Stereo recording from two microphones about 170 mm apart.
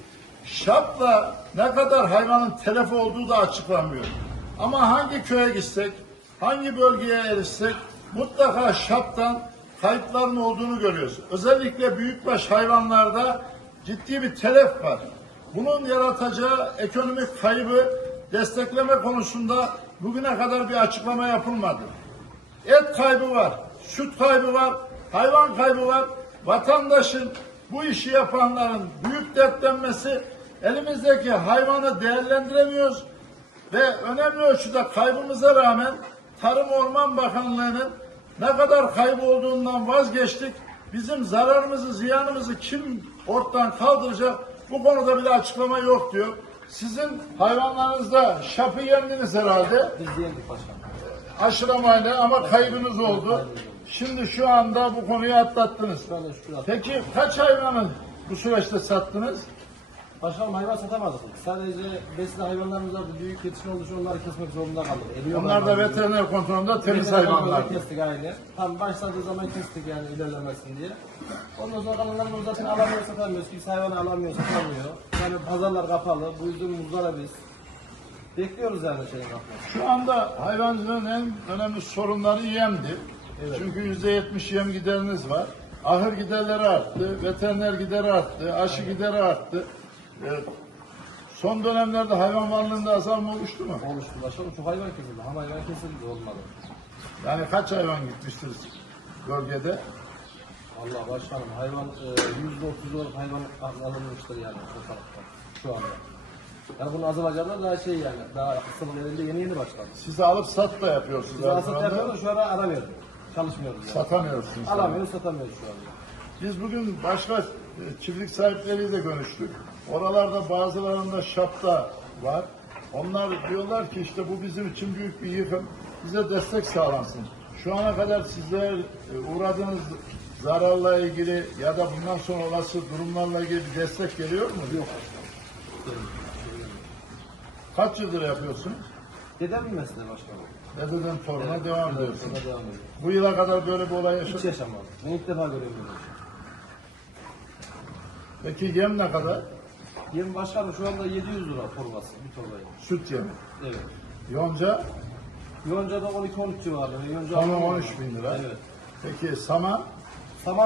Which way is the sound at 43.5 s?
10° right (ahead or behind).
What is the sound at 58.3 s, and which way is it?
A man's voice, 10° right (ahead or behind).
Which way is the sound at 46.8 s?
Centre (ahead or behind).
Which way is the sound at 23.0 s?
10° right (ahead or behind).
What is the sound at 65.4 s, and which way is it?
A man's voice, 15° right (ahead or behind).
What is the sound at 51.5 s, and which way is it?
A man's voice, 20° right (ahead or behind).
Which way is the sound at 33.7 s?
10° right (ahead or behind).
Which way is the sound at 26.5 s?
10° right (ahead or behind).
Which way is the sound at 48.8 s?
10° right (ahead or behind).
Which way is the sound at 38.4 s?
5° right (ahead or behind).